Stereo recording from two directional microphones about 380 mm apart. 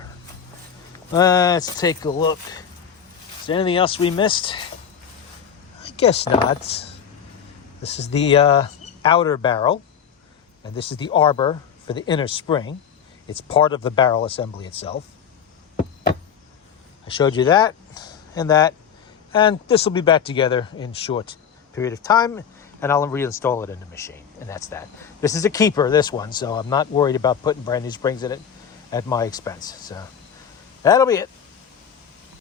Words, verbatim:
Let's take a look. Is there anything else we missed? I guess not. This is the uh, outer barrel, and this is the arbor for the inner spring. It's part of the barrel assembly itself. I showed you that and that, and this will be back together in short period of time, and I'll reinstall it in the machine, and that's that. This is a keeper, this one, so I'm not worried about putting brand new springs in it at my expense. So that'll be it.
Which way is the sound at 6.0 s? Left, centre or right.
Centre.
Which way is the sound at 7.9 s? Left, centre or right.
Centre.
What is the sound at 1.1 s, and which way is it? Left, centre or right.
Speech, centre.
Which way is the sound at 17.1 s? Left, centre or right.
Centre.